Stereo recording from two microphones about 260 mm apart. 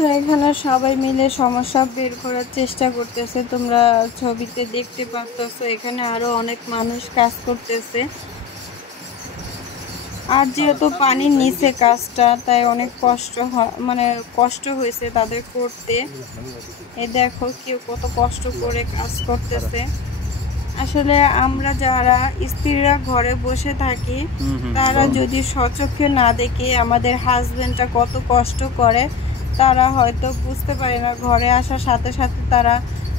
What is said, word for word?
এখানে সবাই মিলে সমস্যা বের করার চেষ্টা করতেছে, তোমরা ছবিতে দেখতে পাচ্ছো। এখানে আরো অনেক মানুষ কাজ করতেছে, আর যেহেতু পানির নিচে কাজটা, তাই অনেক কষ্ট মানে কষ্ট হয়েছে তাদের করতে। এই দেখো কেউ কত কষ্ট করে কাজ করতেছে। আসলে আমরা যারা স্ত্রীরা ঘরে বসে থাকি, তারা যদি স্বচক্ষে না দেখে আমাদের হাজবেন্ডটা কত কষ্ট করে, তারা হয়তো বুঝতে পারে না। ঘরে আসার সাথে সাথে তারা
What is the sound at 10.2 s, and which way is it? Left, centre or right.
Speech, left.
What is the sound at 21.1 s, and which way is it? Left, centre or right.
Speech, left.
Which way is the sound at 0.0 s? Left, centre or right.
Centre.